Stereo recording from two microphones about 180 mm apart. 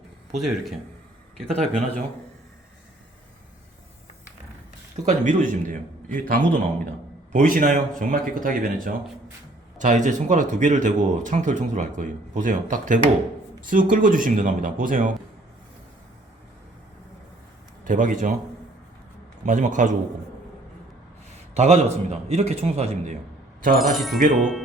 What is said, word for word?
보세요. 이렇게 깨끗하게 변하죠. 끝까지 밀어주시면 돼요. 이게 다 묻어 나옵니다. 보이시나요? 정말 깨끗하게 변했죠. 자, 이제 손가락 두 개를 대고 창틀 청소를 할 거예요. 보세요. 딱 대고 쓱 긁어주시면 됩니다. 보세요. 대박이죠. 마지막 가져오고 다 가져왔습니다. 이렇게 청소하시면 돼요. 자, 다시 두 개로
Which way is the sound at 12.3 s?
45° right (ahead or behind).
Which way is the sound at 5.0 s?
45° right (ahead or behind).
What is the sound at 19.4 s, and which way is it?
Speech, 45° right (ahead or behind).